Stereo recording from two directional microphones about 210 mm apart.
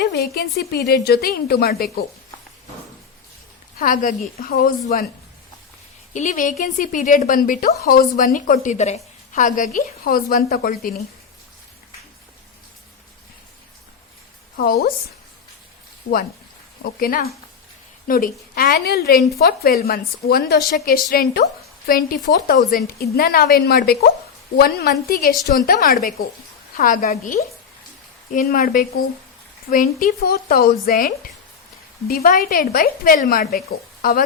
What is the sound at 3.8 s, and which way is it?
A woman's voice, 40° left (ahead or behind).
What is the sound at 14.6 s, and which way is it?
A woman's voice, 45° left (ahead or behind).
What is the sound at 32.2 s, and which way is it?
A woman's voice, 40° left (ahead or behind).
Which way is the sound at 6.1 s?
35° left (ahead or behind).